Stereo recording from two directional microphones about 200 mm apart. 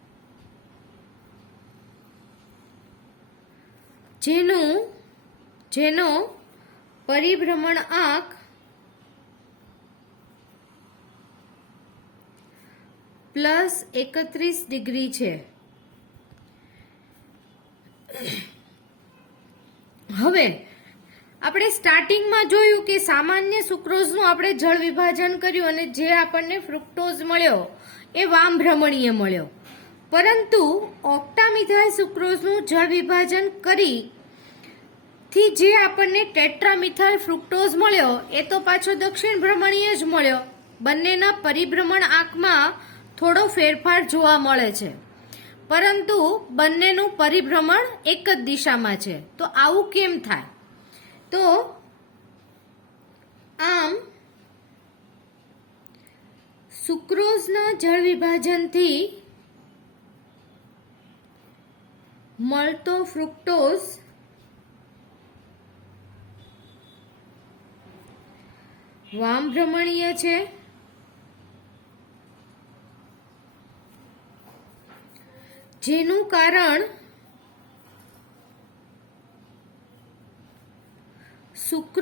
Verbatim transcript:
જેનું જેનો પરિભ્રમણ આંક પ્લસ એકત્રીસ ડિગ્રી છે. હવે આપણે સ્ટાર્ટિંગમાં જોયું કે સામાન્ય સુક્રોઝનું આપણે જળ વિભાજન કર્યું અને જે આપણને ફ્રુક્ટોઝ મળ્યો એ વામભ્રમણીય મળ્યો, પરંતુ ઓક્ટામિથાઇલ સુક્રોઝનું જળ વિભાજન કરી થી જે આપણને ટેટ્રામિથાઇલ ફ્રુક્ટોઝ મળ્યો એ તો પાછો દક્ષિણ ભ્રમણીય જ મળ્યો. બંનેના પરિભ્રમણ આંકમાં થોડો ફેરફાર જોવા મળે છે, પરંતુ બંનેનું પરિભ્રમણ એક જ દિશામાં છે. તો આવું કેમ થાય? તો આમ સુક્રોઝના જળ વિભાજનથી મળતો ફ્રુક્ટોઝ વામભ્રમણીય છે જેનું કારણ સુક્રોઝ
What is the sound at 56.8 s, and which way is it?
A woman's voice, 55° left (ahead or behind).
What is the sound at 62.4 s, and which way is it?
Speech, 60° left (ahead or behind).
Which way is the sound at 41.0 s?
60° left (ahead or behind).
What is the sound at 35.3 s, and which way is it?
A woman's voice, 55° left (ahead or behind).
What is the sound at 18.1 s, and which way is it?
Cough, 60° left (ahead or behind).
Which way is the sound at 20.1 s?
60° left (ahead or behind).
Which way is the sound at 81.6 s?
60° left (ahead or behind).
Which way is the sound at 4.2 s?
60° left (ahead or behind).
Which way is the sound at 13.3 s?
60° left (ahead or behind).